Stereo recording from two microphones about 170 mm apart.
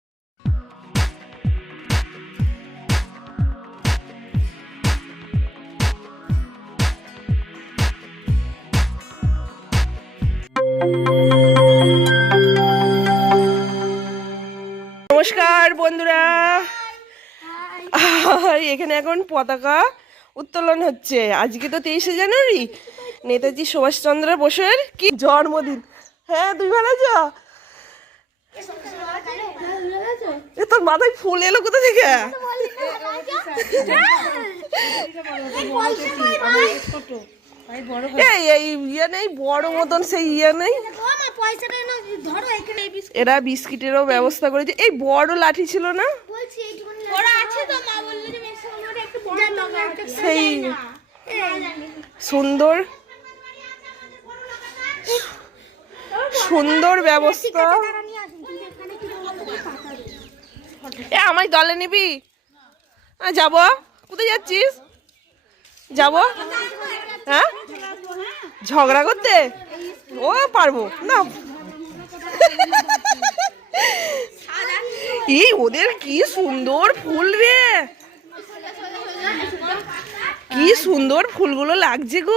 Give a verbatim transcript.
নমস্কার বন্ধুরা, এখানে এখন পতাকা উত্তোলন হচ্ছে। আজকে তো তেইশে জানুয়ারি, নেতাজি সুভাষচন্দ্র বোসের কি জন্মদিন। হ্যাঁ, তুই ভালো আছো? তোর মাথায় ফুল এলো কোথা থেকে? এই ইয়ে নেই বড় মতন, সেই ইয়ে নেই। এরা বিস্কিটেরও ব্যবস্থা করেছে। এই বড় লাঠি ছিল না, সেই সুন্দর সুন্দর ব্যবস্থা। এ আমায় দলে নিবি? যাব। কোথায় যাচ্ছিস? যাব। হ্যাঁ, ঝগড়া করতে? ও পারবো না। এই ওদের কি সুন্দর ফুল রে, কি সুন্দর ফুলগুলো লাগছে গো।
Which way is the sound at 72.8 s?
10° left (ahead or behind).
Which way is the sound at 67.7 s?
40° left (ahead or behind).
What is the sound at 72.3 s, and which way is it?
Speech, 15° left (ahead or behind).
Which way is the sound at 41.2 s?
90° left.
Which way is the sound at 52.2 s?
10° left (ahead or behind).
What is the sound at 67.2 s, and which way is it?
Speech, 5° left (ahead or behind).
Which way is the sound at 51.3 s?
85° left.